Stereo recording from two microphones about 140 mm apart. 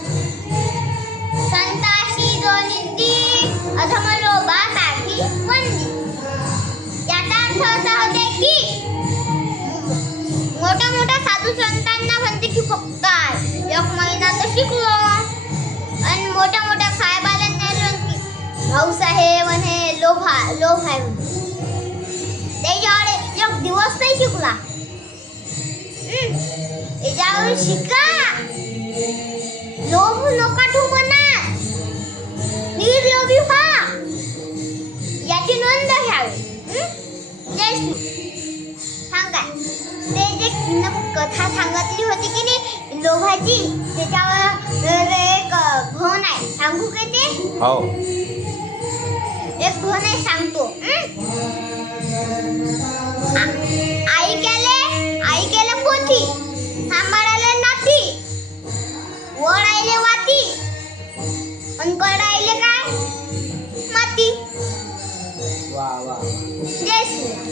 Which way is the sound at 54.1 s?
5° right (ahead or behind).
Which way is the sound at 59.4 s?
5° right (ahead or behind).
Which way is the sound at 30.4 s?
10° right (ahead or behind).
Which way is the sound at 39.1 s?
10° right (ahead or behind).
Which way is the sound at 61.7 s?
10° right (ahead or behind).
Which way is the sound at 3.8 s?
10° right (ahead or behind).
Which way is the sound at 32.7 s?
10° right (ahead or behind).